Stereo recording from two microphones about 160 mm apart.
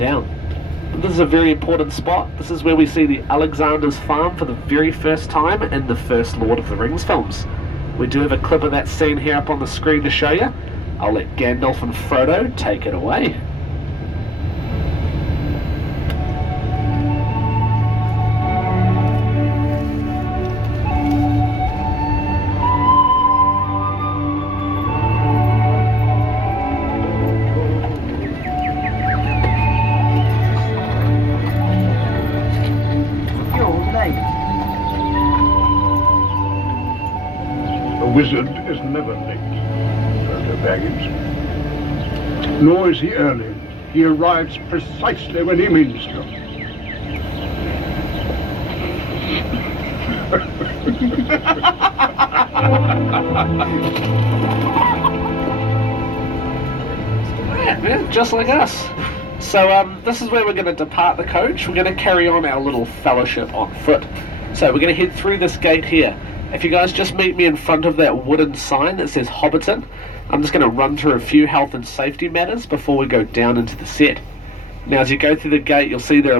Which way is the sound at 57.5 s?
50° left (ahead or behind).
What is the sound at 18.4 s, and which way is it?
Music, 25° left (ahead or behind).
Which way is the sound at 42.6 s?
40° left (ahead or behind).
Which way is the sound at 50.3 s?
45° left (ahead or behind).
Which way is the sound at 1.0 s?
40° left (ahead or behind).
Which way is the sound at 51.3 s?
45° left (ahead or behind).